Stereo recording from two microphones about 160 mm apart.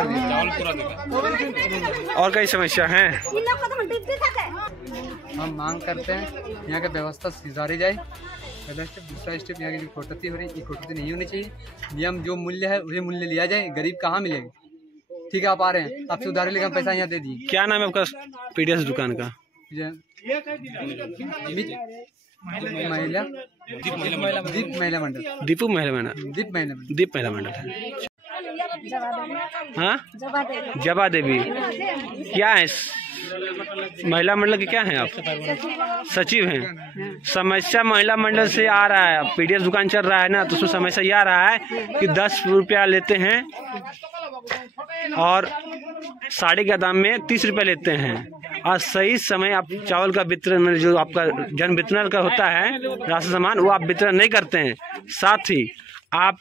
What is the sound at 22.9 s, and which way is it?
A man's voice, 30° left (ahead or behind).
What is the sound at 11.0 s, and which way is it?
A man's voice, 30° left (ahead or behind).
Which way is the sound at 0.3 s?
50° left (ahead or behind).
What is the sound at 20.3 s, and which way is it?
A man's voice, 55° left (ahead or behind).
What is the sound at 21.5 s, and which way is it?
A man's voice, 35° left (ahead or behind).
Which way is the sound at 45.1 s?
15° left (ahead or behind).